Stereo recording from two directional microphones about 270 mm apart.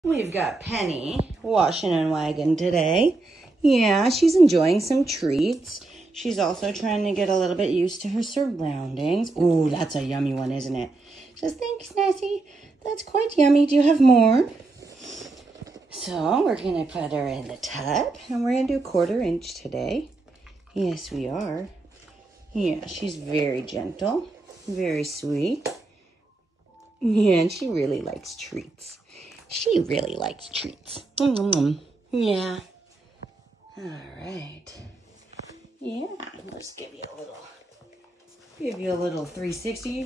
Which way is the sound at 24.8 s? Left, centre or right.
Centre.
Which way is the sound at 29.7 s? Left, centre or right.
Centre.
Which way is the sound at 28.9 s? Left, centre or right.
Right.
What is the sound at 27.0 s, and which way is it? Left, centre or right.
Speech, centre.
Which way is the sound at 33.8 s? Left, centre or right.
Centre.